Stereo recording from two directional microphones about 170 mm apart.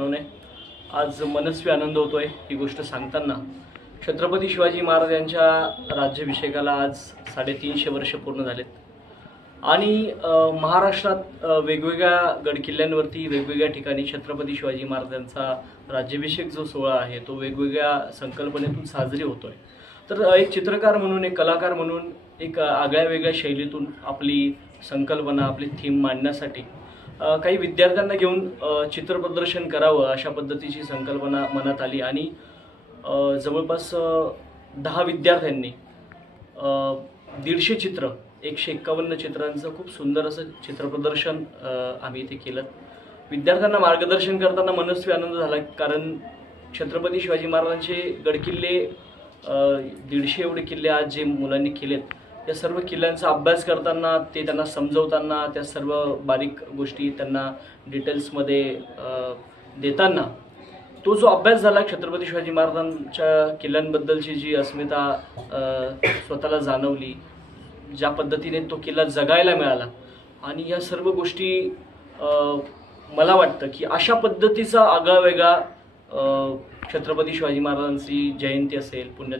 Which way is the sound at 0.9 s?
10° right (ahead or behind).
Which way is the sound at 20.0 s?
15° right (ahead or behind).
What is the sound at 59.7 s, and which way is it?
A man's voice, 10° right (ahead or behind).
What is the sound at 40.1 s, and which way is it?
Speech, 15° right (ahead or behind).